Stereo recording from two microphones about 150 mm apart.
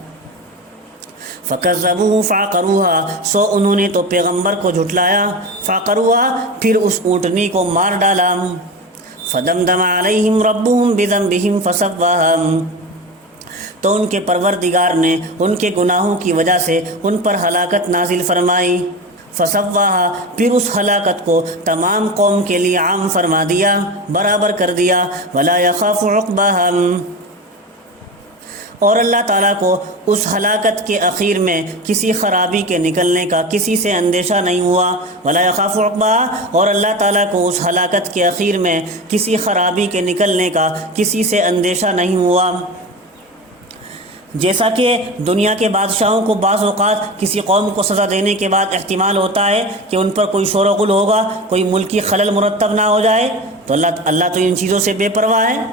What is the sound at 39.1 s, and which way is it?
Speech, 45° right (ahead or behind).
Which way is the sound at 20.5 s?
50° right (ahead or behind).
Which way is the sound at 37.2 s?
45° right (ahead or behind).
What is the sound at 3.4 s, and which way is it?
Speech, 55° right (ahead or behind).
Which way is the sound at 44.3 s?
35° right (ahead or behind).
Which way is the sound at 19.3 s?
65° right (ahead or behind).